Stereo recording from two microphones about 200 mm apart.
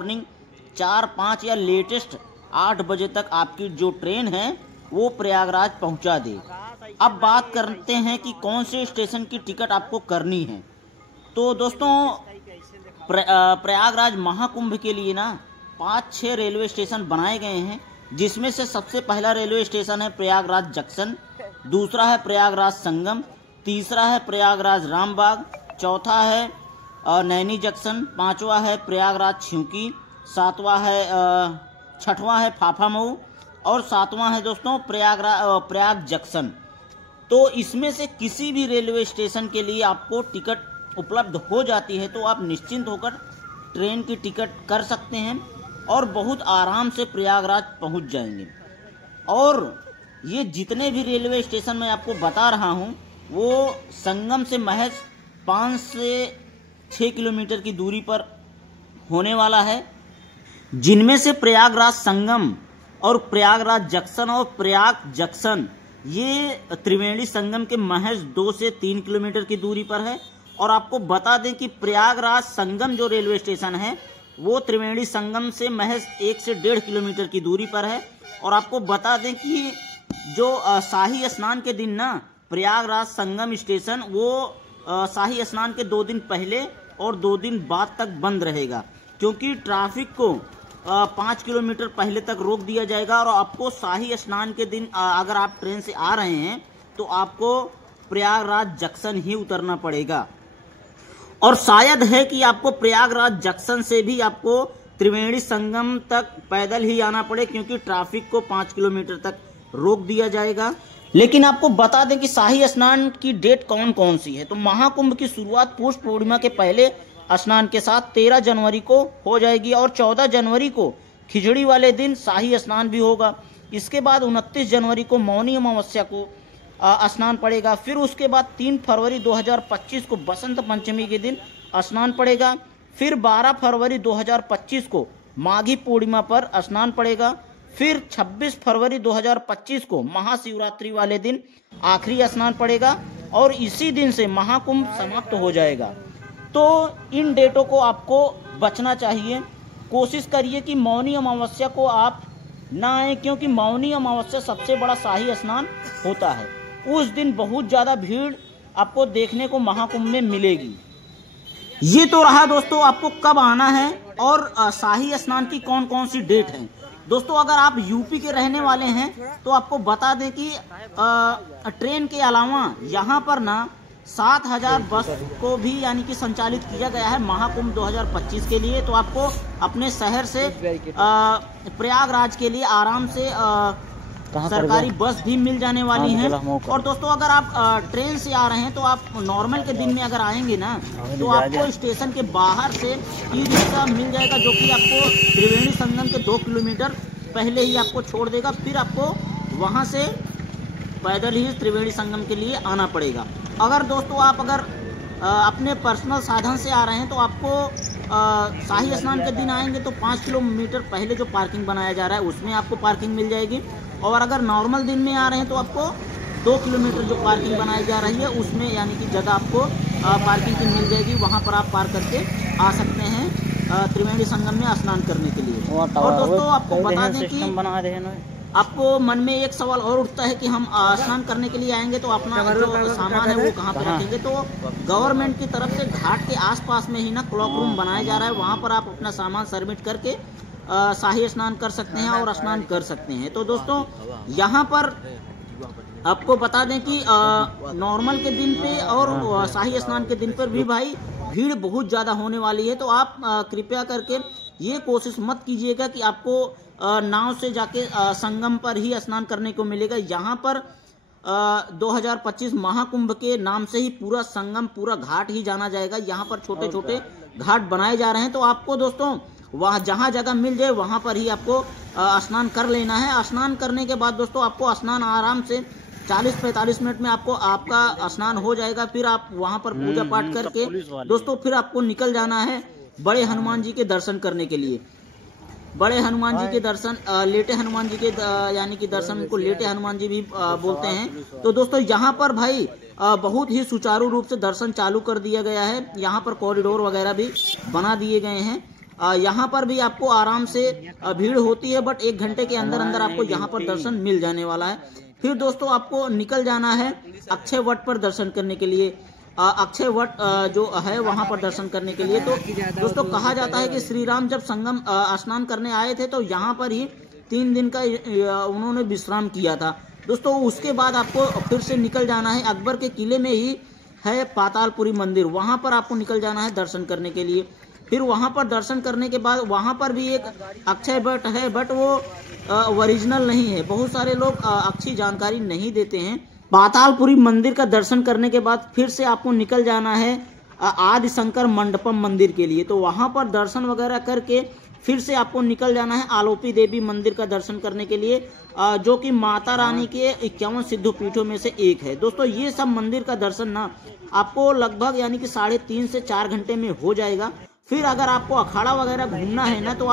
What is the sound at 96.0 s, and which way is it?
A man's voice, 15° left (ahead or behind).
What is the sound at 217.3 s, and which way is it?
Speech, 20° left (ahead or behind).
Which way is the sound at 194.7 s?
10° left (ahead or behind).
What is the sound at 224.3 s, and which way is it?
Speech, 20° left (ahead or behind).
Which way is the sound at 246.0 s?
20° left (ahead or behind).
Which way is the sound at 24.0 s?
30° left (ahead or behind).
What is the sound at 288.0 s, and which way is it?
Speech, 20° left (ahead or behind).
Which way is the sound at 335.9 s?
20° left (ahead or behind).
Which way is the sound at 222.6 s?
20° left (ahead or behind).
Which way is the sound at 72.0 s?
15° left (ahead or behind).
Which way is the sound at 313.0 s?
20° left (ahead or behind).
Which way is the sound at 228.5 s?
20° left (ahead or behind).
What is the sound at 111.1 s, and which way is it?
A woman's voice, 35° left (ahead or behind).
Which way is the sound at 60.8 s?
15° left (ahead or behind).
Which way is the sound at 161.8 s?
15° left (ahead or behind).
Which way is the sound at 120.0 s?
50° left (ahead or behind).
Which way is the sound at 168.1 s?
20° left (ahead or behind).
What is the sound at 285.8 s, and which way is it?
Speech, 20° left (ahead or behind).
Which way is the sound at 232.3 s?
65° right (ahead or behind).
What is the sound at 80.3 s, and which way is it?
Speech, 15° left (ahead or behind).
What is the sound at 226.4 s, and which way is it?
Speech, 20° left (ahead or behind).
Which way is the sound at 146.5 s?
30° left (ahead or behind).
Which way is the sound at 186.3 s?
5° left (ahead or behind).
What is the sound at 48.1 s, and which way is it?
A man's voice, 30° left (ahead or behind).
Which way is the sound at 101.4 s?
10° left (ahead or behind).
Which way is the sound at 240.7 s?
20° left (ahead or behind).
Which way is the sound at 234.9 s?
20° left (ahead or behind).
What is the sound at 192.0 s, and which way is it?
Speech, 20° left (ahead or behind).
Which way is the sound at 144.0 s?
55° left (ahead or behind).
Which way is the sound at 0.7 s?
25° left (ahead or behind).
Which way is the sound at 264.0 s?
20° left (ahead or behind).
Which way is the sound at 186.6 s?
20° left (ahead or behind).